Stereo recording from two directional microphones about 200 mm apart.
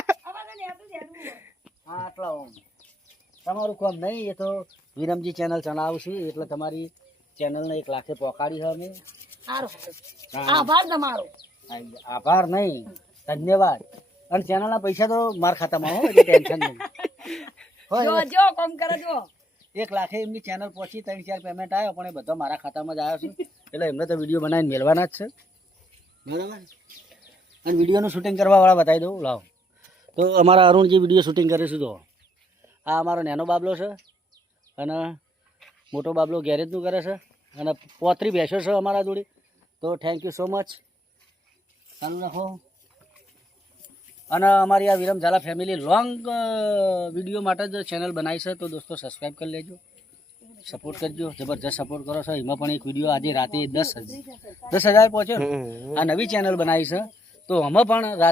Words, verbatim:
હા આટલા તમારું કામ નહીં એ તો વિરમજી ચેનલ ચલાવું છું એટલે તમારી ચેનલને એક લાખે પહોંચાડી છે અમે આભાર તમારો આભાર નહીં ધન્યવાદ અને ચેનલના પૈસા તો મારા ખાતામાં હો એટલે ટેન્શન નહીં જો જો કામ કરો જો એક લાખે એમની ચેનલ પહોંચી ત્રણ ચાર પેમેન્ટ આવ્યો પણ એ બધો મારા ખાતામાં જ આવ્યો છે એટલે એમને તો વિડીયો બનાવીને મેળવાના જ છે બરાબર અને વિડીયોનું શૂટિંગ કરવાવાળા બતાવી દઉં લાવો તો અમારા અરુણજી વિડીયો શૂટિંગ કરીશું તો આ અમારો નાનો બાબલો છે અને મોટો બાબલો ગેરેજનું કરે છે અને પોતરી બેસો છે અમારા જોડે તો થેન્ક યુ સો મચ ચાલુ રાખો અને અમારી આ વિરમ ઝાલા ફેમિલી લોંગ વિડીયો માટે જ ચેનલ બનાવી છે તો દોસ્તો સબસ્ક્રાઈબ કરી લેજો સપોર્ટ કરજો જબરજસ્ત સપોર્ટ કરો છો એમાં પણ એક વિડીયો આજે રાતે દસ હજાર દસ હજાર પહોંચ્યો આ નવી ચેનલ બનાવી છે તો આમાં પણ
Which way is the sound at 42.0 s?
45° right (ahead or behind).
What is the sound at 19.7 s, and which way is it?
Speech, 10° right (ahead or behind).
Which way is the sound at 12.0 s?
15° left (ahead or behind).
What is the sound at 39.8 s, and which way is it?
Speech, 25° right (ahead or behind).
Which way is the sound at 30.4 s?
25° right (ahead or behind).